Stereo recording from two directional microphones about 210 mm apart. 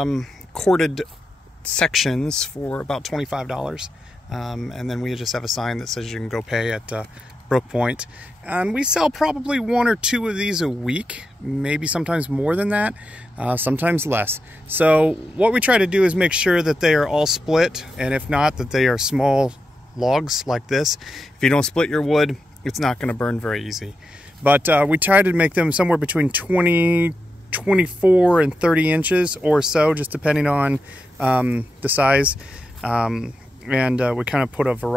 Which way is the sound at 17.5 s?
5° right (ahead or behind).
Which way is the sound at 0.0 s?
Centre (ahead or behind).